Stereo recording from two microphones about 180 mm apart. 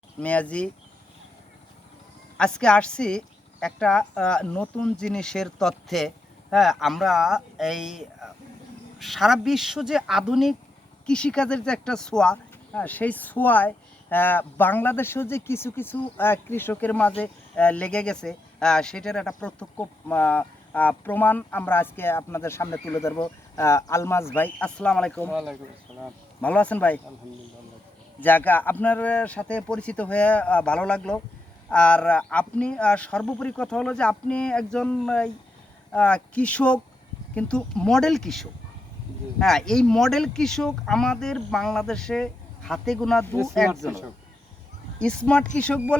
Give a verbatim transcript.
মেয়াজি। আজকে আসছি একটা নতুন জিনিসের তথ্যে। হ্যাঁ, আমরা এই সারা বিশ্ব যে আধুনিক কৃষিকাজের যে একটা ছোঁয়া, হ্যাঁ সেই ছোঁয়ায় বাংলাদেশেও যে কিছু কিছু কৃষকের মাঝে লেগে গেছে সেটার একটা প্রত্যক্ষ প্রমাণ আমরা আজকে আপনাদের সামনে তুলে ধরবো। আলমাজ ভাই, আসসালামু আলাইকুম। ওয়ালাইকুম আসসালাম। ভালো আছেন ভাই? আলহামদুলিল্লাহ। যাক, আপনার সাথে পরিচিত হয়ে ভালো লাগলো। আর আপনি সর্বোপরি কথা হলো যে আপনি একজন কৃষক, কিন্তু মডেল কৃষক। হ্যাঁ, এই মডেল কৃষক আমাদের বাংলাদেশে হাতে গোনা দু একজন। স্মার্ট কৃষক বলে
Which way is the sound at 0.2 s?
5° left (ahead or behind).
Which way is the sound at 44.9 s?
5° left (ahead or behind).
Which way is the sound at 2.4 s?
5° left (ahead or behind).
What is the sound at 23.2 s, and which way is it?
Speech, 15° left (ahead or behind).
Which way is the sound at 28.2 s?
10° left (ahead or behind).